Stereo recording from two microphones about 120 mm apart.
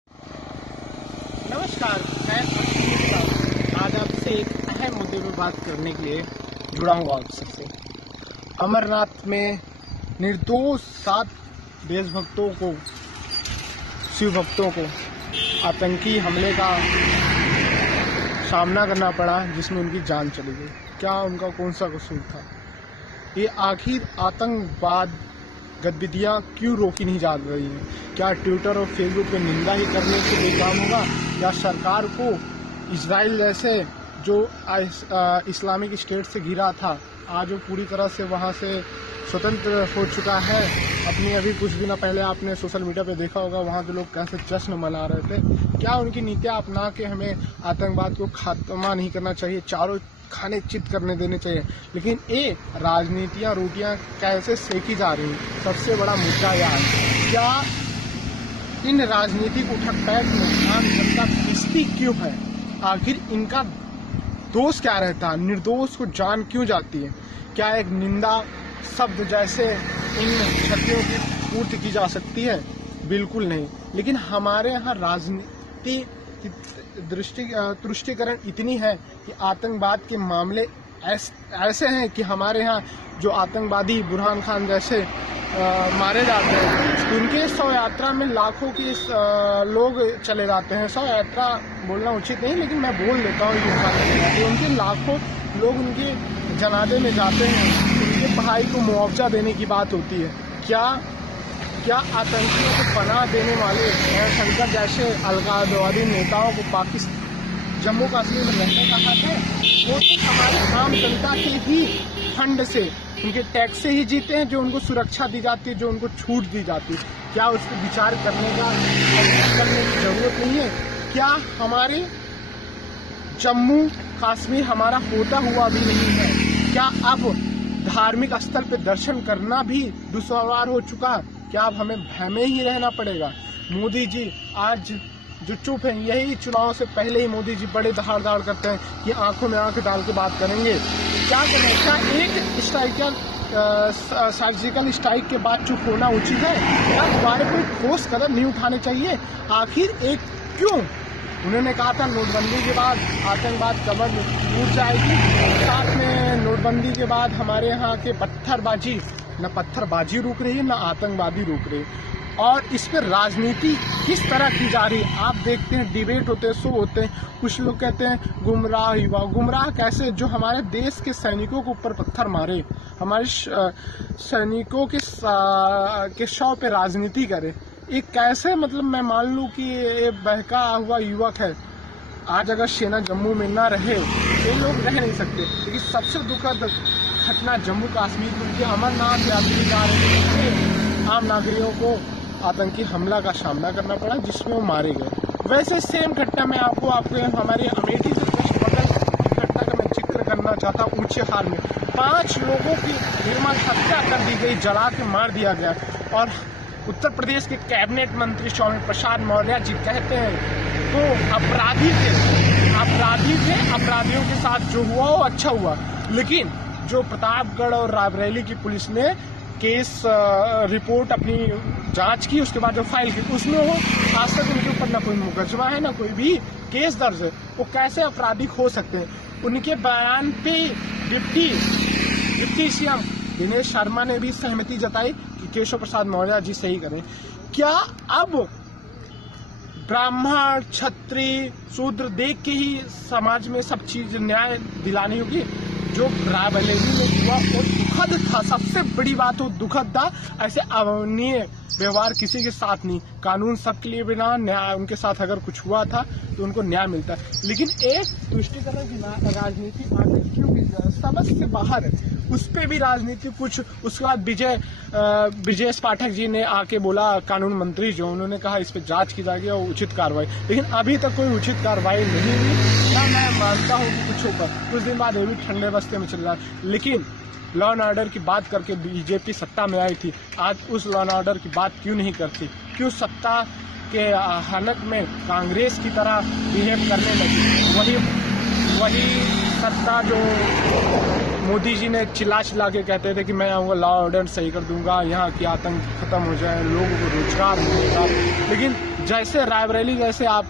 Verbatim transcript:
नमस्कार, मैं आज आपसे एक अहम मुद्दे पर बात करने के लिए जुड़ा हूँ आपसे। अमरनाथ में निर्दोष सात देशभक्तों को, शिव भक्तों को आतंकी हमले का सामना करना पड़ा, जिसमें उनकी जान चली गई। क्या उनका कौन सा कसूर था? ये आखिर आतंकवाद गतिविधियाँ क्यों रोकी नहीं जा रही हैं? क्या ट्विटर और फेसबुक पे निंदा ही करने से कोई काम होगा, या सरकार को इजराइल जैसे जो इस्लामिक स्टेट से घिरा था, आज वो पूरी तरह से वहाँ से स्वतंत्र हो चुका है। अपनी अभी कुछ दिन पहले आपने सोशल मीडिया पे देखा होगा, वहाँ के लोग कैसे जश्न मना रहे थे। क्या उनकी नीतियाँ अपना के हमें आतंकवाद को खात्मा नहीं करना चाहिए, चारों खाने चित करने देने चाहिए? लेकिन ये राजनीतियाँ रोटियाँ कैसे सेकी जा रही हैं, सबसे बड़ा मुद्दा यह है। क्या इन राजनीतिक उठक बैठ में आम जनता पिसती क्यों है? आखिर इनका दोष क्या रहता है? निर्दोष को जान क्यों जाती है? क्या एक निंदा शब्द जैसे इन क्षतियों की पूर्ति की जा सकती है? बिल्कुल नहीं। लेकिन हमारे यहाँ राजनीति दृष्टि तुष्टिकरण इतनी है कि आतंकवाद के मामले ऐसे हैं कि हमारे यहाँ जो आतंकवादी बुरहान खान जैसे आ, मारे जाते हैं, उनके शव यात्रा में लाखों की आ, लोग चले जाते हैं। शव यात्रा बोलना उचित नहीं, लेकिन मैं बोल लेता हूँ ये, उनके लाखों लोग उनके जनाजे में जाते हैं, उनके भाई को मुआवजा देने की बात होती है। क्या क्या आतंकियों को पनाह देने वाले शंकर जैसे अलगाववादी नेताओं को पाकिस्तान जम्मू कश्मीर में रहने का हक है? वो तो हमारे आम जनता के ही फंड से, उनके टैक्स से ही जीते हैं, जो उनको सुरक्षा दी जाती है, जो उनको छूट दी जाती है। क्या उस पर विचार करने का करने की जरूरत नहीं है? क्या हमारे जम्मू कश्मीर हमारा होता हुआ भी नहीं है? क्या अब धार्मिक स्थल पे दर्शन करना भी दुश्वार हो चुका? क्या अब हमें भय में ही रहना पड़ेगा? मोदी जी आज जो चुप है, यही चुनाव से पहले ही मोदी जी बड़े दहाड़ दहाड़ करते हैं कि आंखों में आंख डाल के बात करेंगे। क्या करें? क्या एक स्ट्राइक सर्जिकल स्ट्राइक के बाद चुप होना उचित है? क्या हमारे कोई ठोस कदम नहीं उठाने चाहिए? आखिर एक क्यों उन्होंने कहा था नोटबंदी के बाद आतंकवाद कमर टूट जाएगी, साथ में नोटबंदी के बाद हमारे यहाँ के पत्थरबाजी, न पत्थरबाजी रुक रही है, न आतंकवादी रुक रही है। और इस पर राजनीति किस तरह की जा रही है। आप देखते हैं डिबेट होते हैं, शो होते हैं, कुछ लोग कहते हैं गुमराह हुआ। गुमराह कैसे? जो हमारे देश के सैनिकों के ऊपर पत्थर मारे, हमारे सैनिकों के के शव पे राजनीति करे, एक कैसे, मतलब मैं मान लूँ कि ये बहका हुआ युवक है, आज अगर सेना जम्मू में ना रहे ये लोग रह नहीं सकते। लेकिन सबसे दुखद घटना जम्मू कश्मीर में उनके अमरनाथ यात्री जा रहे थे, आम नागरिकों को आतंकी हमला का सामना करना पड़ा जिसमें वो मारे गए। वैसे सेम घटना में आपको आपको हमारे अमेठी से जस्ट बगल की घटना का मैं जिक्र करना चाहता हूँ। ऊंचे हार में पांच लोगों की निर्मम हत्या कर दी गई, जला के मार दिया गया। और उत्तर प्रदेश के कैबिनेट मंत्री स्वामी प्रसाद मौर्य जी कहते हैं तो अपराधी थे अपराधी थे अपराधियों के साथ जो हुआ वो अच्छा हुआ। लेकिन जो प्रतापगढ़ और रायबरेली की पुलिस ने केस रिपोर्ट अपनी जांच की, उसके बाद जो फाइल की, उसमें वो आज तक उनके ऊपर ना कोई मुकदमा है ना कोई भी केस दर्ज है। वो कैसे अपराधी हो सकते हैं? उनके बयान पे deputy deputy CM Dinesh Sharma ने भी सहमति जताई कि केशव प्रसाद मौर्य जी सही करें। क्या अब ब्राह्मण क्षत्रिय शूद्र देख के ही समाज में सब चीज न्याय दिलानी होगी? जो रायबरेली में हुआ वो दुखद था, सबसे बड़ी बात वो दुखद था। ऐसे अमानवीय व्यवहार किसी के साथ नहीं, कानून सबके लिए बिना न्याय, उनके साथ अगर कुछ हुआ था तो उनको न्याय मिलता है। लेकिन एक तुष्टिकरण की राजनीति आतंकियों की समझ से बाहर है, उस पर भी राजनीति कुछ। उसके बाद विजय ब्रजेश पाठक जी ने आके बोला, कानून मंत्री जो, उन्होंने कहा इस पर जांच की जाएगी और उचित कार्रवाई। लेकिन अभी तक कोई उचित कार्रवाई नहीं हुई। ना मैं मानता हूँ कि कुछ होगा, कुछ दिन बाद ये भी ठंडे बस्ते में चल रहा है। लेकिन लॉ एंड ऑर्डर की बात करके बीजेपी सत्ता में आई थी, आज उस लॉ एंड ऑर्डर की बात क्यों नहीं करती? क्यों सत्ता के हालत में कांग्रेस की तरह बिहेव करने लगी? वही वही सत्ता जो मोदी जी ने चिल्ला चिल्ला के कहते थे कि मैं आऊँगा लॉ ऑर्डर सही कर दूंगा, यहाँ की आतंक खत्म हो जाए, लोगों को रोजगार मिलेगा। लेकिन जैसे रायबरेली जैसे आप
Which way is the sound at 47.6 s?
20° left (ahead or behind).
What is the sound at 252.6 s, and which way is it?
Speech, 20° left (ahead or behind).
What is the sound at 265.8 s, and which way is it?
A man's voice, 25° left (ahead or behind).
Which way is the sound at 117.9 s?
40° left (ahead or behind).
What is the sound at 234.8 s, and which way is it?
Speech, 25° left (ahead or behind).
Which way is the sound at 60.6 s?
90° left.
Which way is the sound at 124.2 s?
25° left (ahead or behind).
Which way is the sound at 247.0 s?
90° left.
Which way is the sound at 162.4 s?
15° left (ahead or behind).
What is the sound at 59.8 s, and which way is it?
Speech, 20° left (ahead or behind).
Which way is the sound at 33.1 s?
40° left (ahead or behind).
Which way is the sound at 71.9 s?
15° left (ahead or behind).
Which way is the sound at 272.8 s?
90° left.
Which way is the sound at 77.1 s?
15° left (ahead or behind).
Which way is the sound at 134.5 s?
20° left (ahead or behind).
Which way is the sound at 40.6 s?
90° left.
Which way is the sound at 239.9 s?
20° left (ahead or behind).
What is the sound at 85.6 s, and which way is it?
Speech, 50° left (ahead or behind).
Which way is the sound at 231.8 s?
90° left.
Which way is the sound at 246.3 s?
30° left (ahead or behind).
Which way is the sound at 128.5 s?
35° left (ahead or behind).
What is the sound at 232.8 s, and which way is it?
Speech, 45° left (ahead or behind).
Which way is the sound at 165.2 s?
20° left (ahead or behind).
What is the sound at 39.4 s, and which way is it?
Speech, 20° left (ahead or behind).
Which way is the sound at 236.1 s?
40° left (ahead or behind).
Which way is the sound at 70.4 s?
80° left.